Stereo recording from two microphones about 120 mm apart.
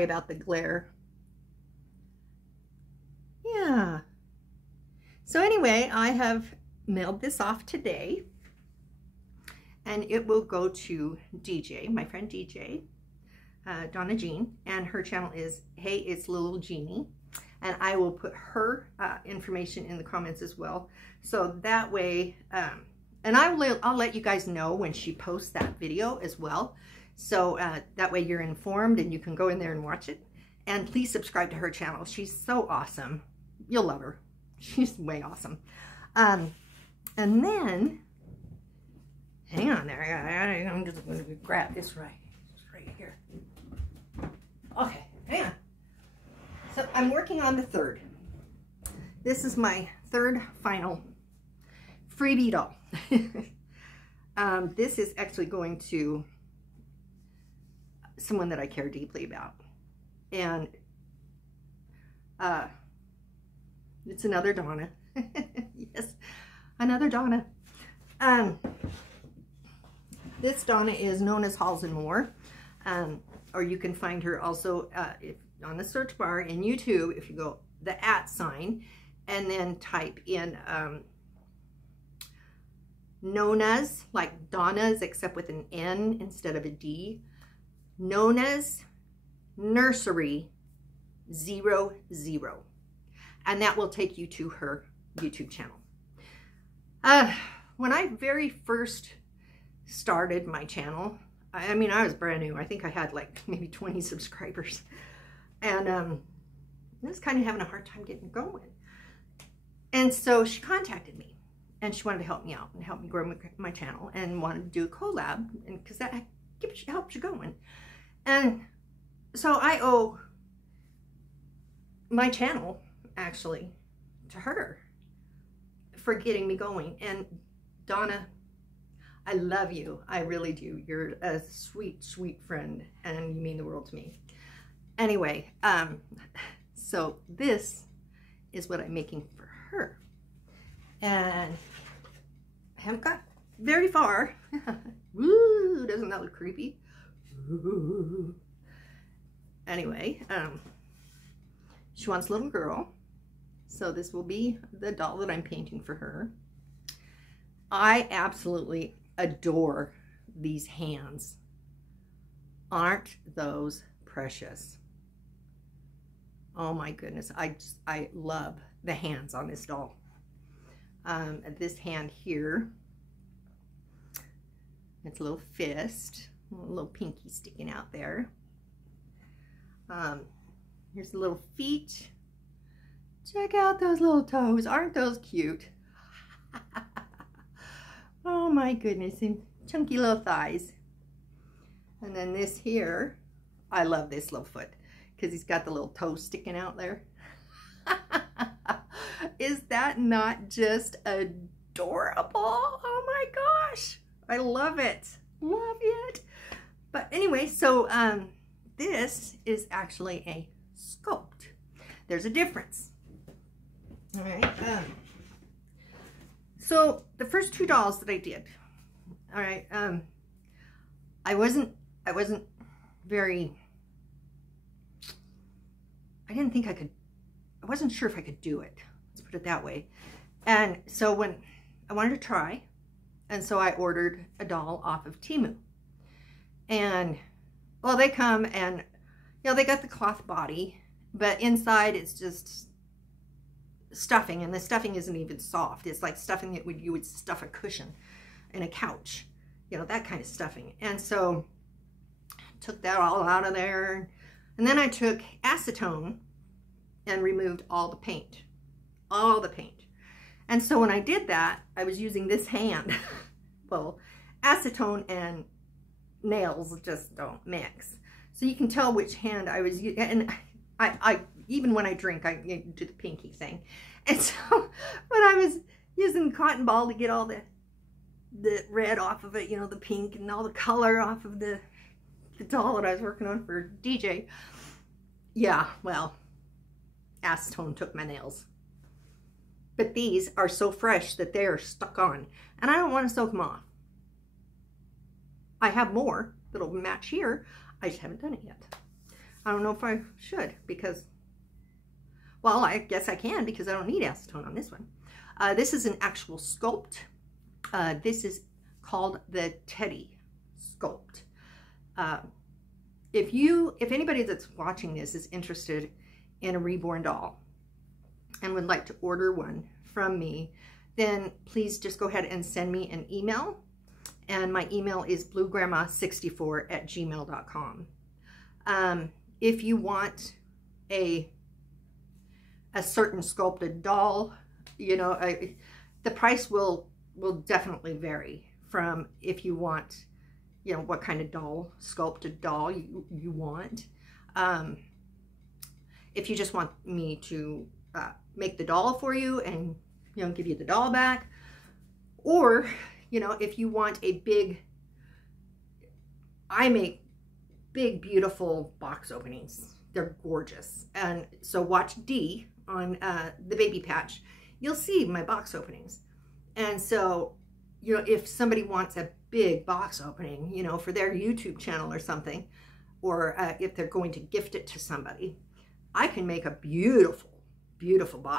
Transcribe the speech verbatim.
about the glare. Yeah. So anyway, I have mailed this off today, and it will go to D J, my friend D J, uh, Donna Jean, and her channel is Hey It's Little Jeannie, and I will put her uh, information in the comments as well. So that way, um, and I will, I'll let you guys know when she posts that video as well. So uh, that way you're informed and you can go in there and watch it. And please subscribe to her channel. She's so awesome. You'll love her. She's way awesome. Um, and then, hang on there. I, I, I'm just going to grab this right, right here. Okay, hang on. So I'm working on the third. This is my third final freebie doll. um, this is actually going to someone that I care deeply about. And uh, it's another Donna. Yes, another Donna. Um, this Donna is known as Halls and More. Um, or you can find her also uh, if, on the search bar in YouTube, if you go the at sign and then type in um, Nona's, like Donna's, except with an N instead of a D. Nona's Nursery zero zero, and that will take you to her YouTube channel. Uh, when I very first started my channel, I, I mean, I was brand new. I think I had like maybe twenty subscribers, and um, I was kind of having a hard time getting going. And so she contacted me, and she wanted to help me out and help me grow my, my channel, and wanted to do a collab, and because that keeps, helps you going. And so I owe my channel, actually, to her for getting me going. And Donna, I love you. I really do. You're a sweet, sweet friend, and you mean the world to me. Anyway, um, so this is what I'm making for her. And I haven't got very far. Woo, doesn't that look creepy? Ooh. Anyway, um, she wants a little girl, so this will be the doll that I'm painting for her. I absolutely adore these hands. Aren't those precious? Oh my goodness, I just, I love the hands on this doll. Um, this hand here, it's a little fist. A little pinky sticking out there. Um, here's the little feet. Check out those little toes. Aren't those cute? Oh my goodness. And chunky little thighs. And then this here I love this little foot because he's got the little toe sticking out there. Is that not just adorable? Oh my gosh. I love it. Love it. But anyway, so um, this is actually a sculpt. There's a difference. All right. Um, so the first two dolls that I did, all right, um, I wasn't, I wasn't very, I didn't think I could, I wasn't sure if I could do it. Let's put it that way. And so when I wanted to try, and so I ordered a doll off of Temu. And, well, they come and, you know, they got the cloth body, but inside it's just stuffing, and the stuffing isn't even soft. It's like stuffing that would, you would stuff a cushion in a couch, you know, that kind of stuffing. And so took that all out of there. And then I took acetone and removed all the paint, all the paint. And so when I did that, I was using this hand. Well, acetone and nails just don't mix. So you can tell which hand I was using. And I, I, even when I drink, I do the pinky thing. And so when I was using cotton ball to get all the, the red off of it, you know, the pink and all the color off of the, the doll that I was working on for D J. Yeah, well, acetone took my nails. But these are so fresh that they are stuck on. And I don't want to soak them off. I have more that'll match here. I just haven't done it yet. I don't know if I should because, well, I guess I can because I don't need acetone on this one. Uh, this is an actual sculpt. Uh, this is called the Teddy sculpt. Uh, if you, if anybody that's watching this is interested in a reborn doll and would like to order one from me, then please just go ahead and send me an email. And my email is blue grandma sixty-four at gmail dot com. Um, if you want a, a certain sculpted doll, you know, I, the price will, will definitely vary from if you want, you know, what kind of doll, sculpted doll you, you want. Um, if you just want me to uh, make the doll for you and, you know, give you the doll back, or, you know, if you want a big, I make big, beautiful box openings. They're gorgeous. And so watch D on uh, the baby patch. You'll see my box openings. And so, you know, if somebody wants a big box opening, you know, for their YouTube channel or something, or uh, if they're going to gift it to somebody, I can make a beautiful, beautiful box.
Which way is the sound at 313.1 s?
Centre (ahead or behind).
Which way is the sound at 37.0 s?
25° left (ahead or behind).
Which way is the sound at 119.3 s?
5° left (ahead or behind).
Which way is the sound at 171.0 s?
10° left (ahead or behind).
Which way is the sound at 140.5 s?
35° left (ahead or behind).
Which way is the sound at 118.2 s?
10° left (ahead or behind).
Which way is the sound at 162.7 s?
5° right (ahead or behind).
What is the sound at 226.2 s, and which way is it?
A woman's voice, 5° left (ahead or behind).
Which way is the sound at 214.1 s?
65° left (ahead or behind).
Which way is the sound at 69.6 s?
45° left (ahead or behind).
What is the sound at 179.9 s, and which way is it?
Speech, 20° left (ahead or behind).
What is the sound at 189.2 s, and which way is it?
Speech, centre (ahead or behind).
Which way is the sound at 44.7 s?
60° left (ahead or behind).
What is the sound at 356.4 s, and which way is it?
A woman's voice, centre (ahead or behind).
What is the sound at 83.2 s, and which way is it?
A woman's voice, centre (ahead or behind).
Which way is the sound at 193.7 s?
5° left (ahead or behind).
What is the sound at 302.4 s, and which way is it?
A woman's voice, 10° left (ahead or behind).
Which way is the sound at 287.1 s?
5° left (ahead or behind).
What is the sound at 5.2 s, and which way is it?
Speech, 5° right (ahead or behind).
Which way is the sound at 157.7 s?
5° right (ahead or behind).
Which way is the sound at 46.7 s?
60° left (ahead or behind).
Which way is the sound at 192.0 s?
5° left (ahead or behind).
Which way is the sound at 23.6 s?
5° left (ahead or behind).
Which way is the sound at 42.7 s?
20° left (ahead or behind).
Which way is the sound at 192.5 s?
25° left (ahead or behind).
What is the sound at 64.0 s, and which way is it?
Speech, 5° left (ahead or behind).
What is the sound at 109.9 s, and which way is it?
A woman's voice, centre (ahead or behind).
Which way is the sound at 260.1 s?
10° left (ahead or behind).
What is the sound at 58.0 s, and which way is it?
A woman's voice, 5° left (ahead or behind).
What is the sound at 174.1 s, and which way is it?
Tick-tock, centre (ahead or behind).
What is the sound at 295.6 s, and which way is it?
A woman's voice, 5° left (ahead or behind).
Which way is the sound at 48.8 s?
25° left (ahead or behind).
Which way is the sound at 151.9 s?
5° right (ahead or behind).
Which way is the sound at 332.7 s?
Centre (ahead or behind).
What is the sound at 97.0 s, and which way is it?
A woman's voice, 5° left (ahead or behind).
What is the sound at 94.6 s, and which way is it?
Speech, 5° left (ahead or behind).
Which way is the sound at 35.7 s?
20° left (ahead or behind).